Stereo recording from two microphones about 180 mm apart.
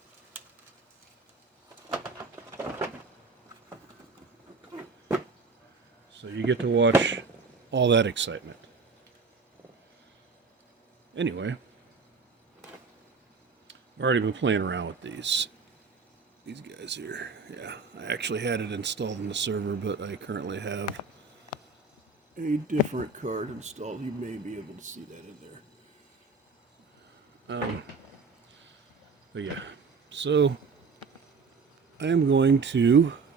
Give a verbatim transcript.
So you get to watch all that excitement. Anyway, I've already been playing around with these. These guys here. Yeah, I actually had it installed in the server, but I currently have a different card installed. You may be able to see that in there. Um, but yeah, so I am going to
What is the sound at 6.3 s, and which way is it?
Speech, 85° right.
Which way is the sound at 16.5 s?
70° right (ahead or behind).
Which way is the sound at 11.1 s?
90° right.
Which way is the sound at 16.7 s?
75° right (ahead or behind).